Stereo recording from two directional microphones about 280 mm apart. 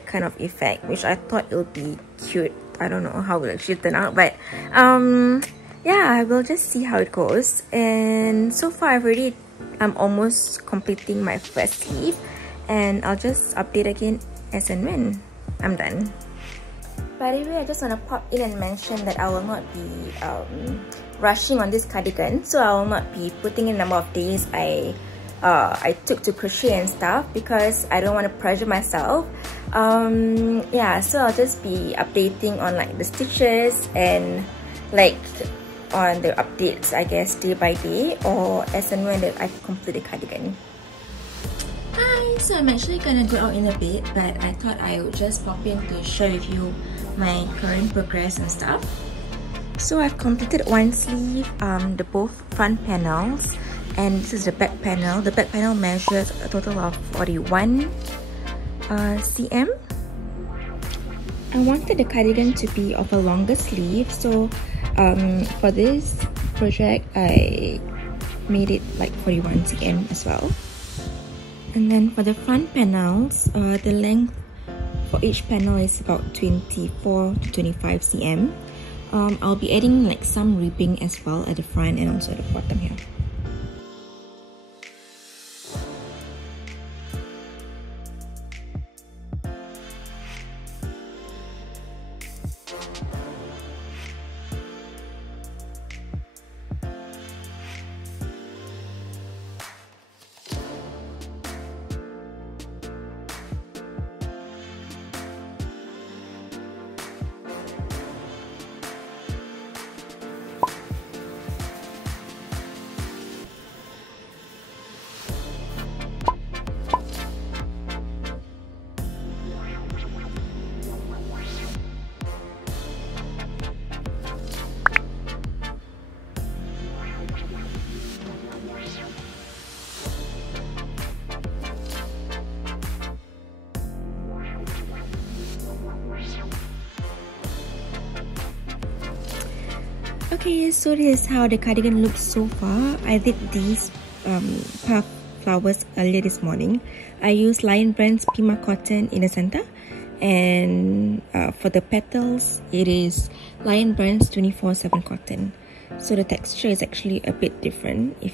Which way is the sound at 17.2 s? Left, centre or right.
Centre.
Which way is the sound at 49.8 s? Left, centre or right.
Centre.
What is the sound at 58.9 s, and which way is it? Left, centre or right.
Speech, centre.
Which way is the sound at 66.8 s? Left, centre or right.
Left.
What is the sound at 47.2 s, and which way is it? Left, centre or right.
A woman's voice, right.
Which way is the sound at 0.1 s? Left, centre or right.
Centre.